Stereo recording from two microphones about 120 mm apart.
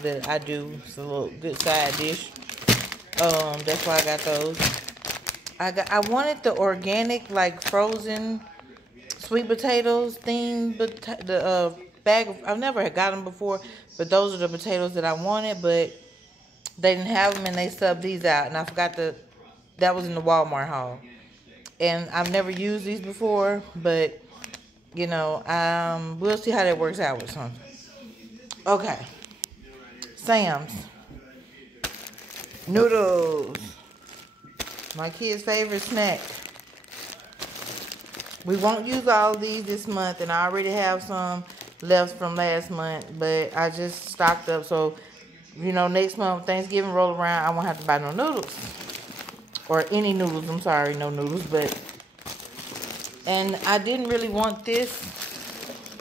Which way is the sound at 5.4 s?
5° left (ahead or behind).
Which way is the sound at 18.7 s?
Centre (ahead or behind).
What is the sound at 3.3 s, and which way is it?
Speech, 20° right (ahead or behind).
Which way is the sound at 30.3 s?
30° right (ahead or behind).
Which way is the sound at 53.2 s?
35° right (ahead or behind).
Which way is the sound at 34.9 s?
25° right (ahead or behind).